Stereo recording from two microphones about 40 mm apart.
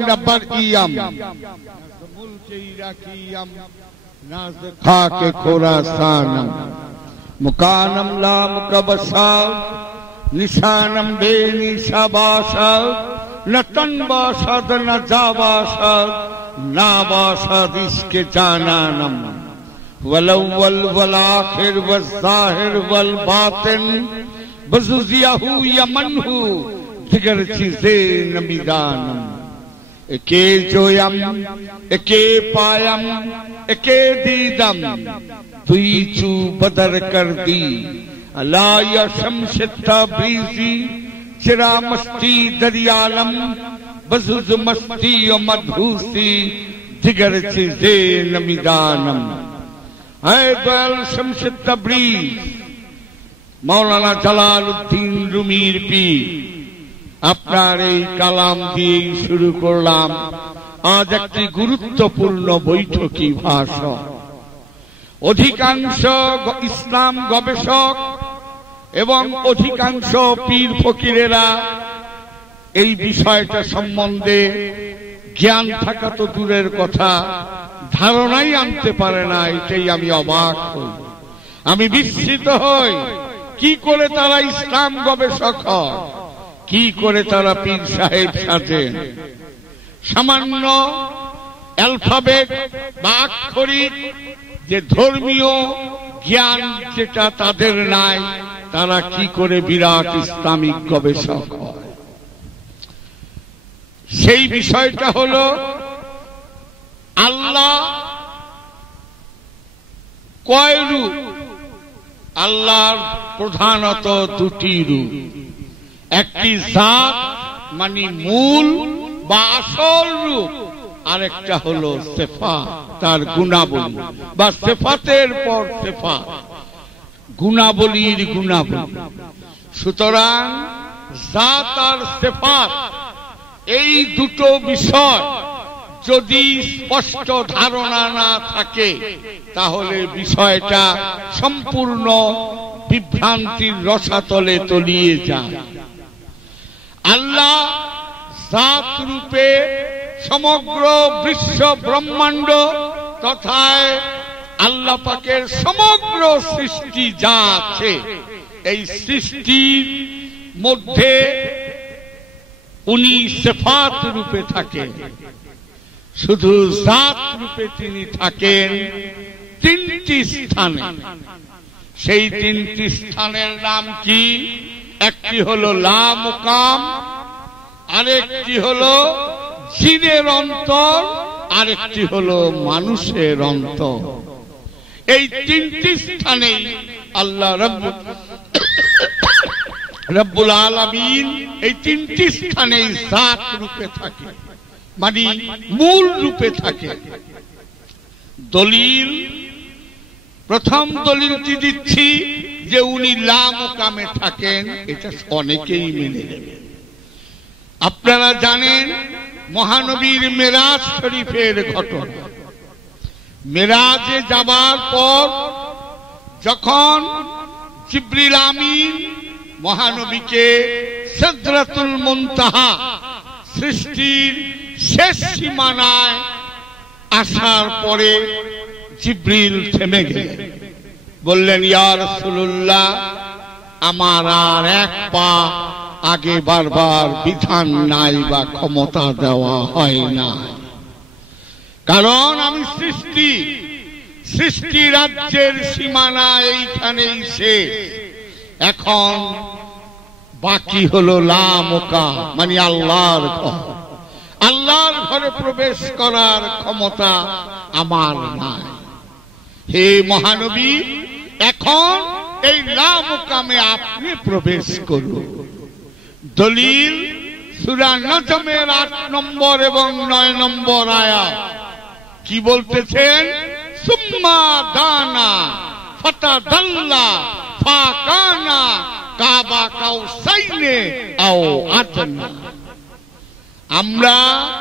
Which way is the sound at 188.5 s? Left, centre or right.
Right.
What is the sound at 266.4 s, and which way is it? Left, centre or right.
A man's voice, right.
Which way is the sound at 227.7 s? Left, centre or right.
Right.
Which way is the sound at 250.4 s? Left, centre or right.
Right.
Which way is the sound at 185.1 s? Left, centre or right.
Centre.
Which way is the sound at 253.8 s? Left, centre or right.
Centre.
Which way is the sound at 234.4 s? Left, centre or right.
Right.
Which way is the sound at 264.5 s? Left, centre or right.
Right.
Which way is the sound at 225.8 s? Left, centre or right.
Right.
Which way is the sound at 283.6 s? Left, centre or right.
Right.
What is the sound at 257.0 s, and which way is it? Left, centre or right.
A man's voice, right.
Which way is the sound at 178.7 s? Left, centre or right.
Right.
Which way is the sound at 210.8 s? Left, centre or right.
Right.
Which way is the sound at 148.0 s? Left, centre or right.
Right.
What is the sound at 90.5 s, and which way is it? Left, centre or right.
A man's voice, right.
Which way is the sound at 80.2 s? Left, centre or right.
Right.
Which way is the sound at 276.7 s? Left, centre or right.
Right.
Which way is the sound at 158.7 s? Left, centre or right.
Right.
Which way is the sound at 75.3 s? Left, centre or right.
Right.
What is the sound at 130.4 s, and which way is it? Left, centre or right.
Speech, right.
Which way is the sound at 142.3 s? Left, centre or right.
Right.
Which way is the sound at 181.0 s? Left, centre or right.
Right.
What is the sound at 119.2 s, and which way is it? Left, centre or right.
A man's voice, right.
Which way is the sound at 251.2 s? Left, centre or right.
Right.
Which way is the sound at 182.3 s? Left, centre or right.
Right.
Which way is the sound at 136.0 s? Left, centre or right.
Right.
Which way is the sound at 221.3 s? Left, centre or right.
Centre.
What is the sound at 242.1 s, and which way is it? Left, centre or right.
A man's voice, centre.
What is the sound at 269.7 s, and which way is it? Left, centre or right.
A man's voice, centre.